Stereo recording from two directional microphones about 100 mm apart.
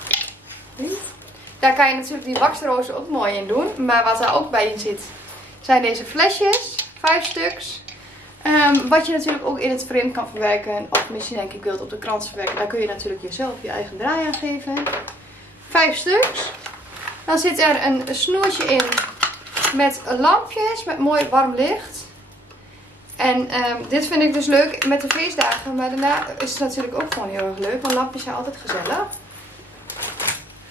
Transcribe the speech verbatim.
Daar kan je natuurlijk die waxrozen ook mooi in doen. Maar wat er ook bij in zit zijn deze flesjes. Vijf stuks. Um, wat je natuurlijk ook in het frame kan verwerken. Of misschien denk ik wilt op de krans verwerken. Daar kun je natuurlijk jezelf je eigen draai aan geven. Vijf stuks. Dan zit er een snoertje in met lampjes. Met mooi warm licht. En um, dit vind ik dus leuk met de feestdagen. Maar daarna is het natuurlijk ook gewoon heel erg leuk. Want lampjes zijn altijd gezellig.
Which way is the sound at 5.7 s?
5° left (ahead or behind).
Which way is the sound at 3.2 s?
20° left (ahead or behind).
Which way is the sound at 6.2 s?
15° right (ahead or behind).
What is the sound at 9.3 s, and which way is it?
Speech, 15° left (ahead or behind).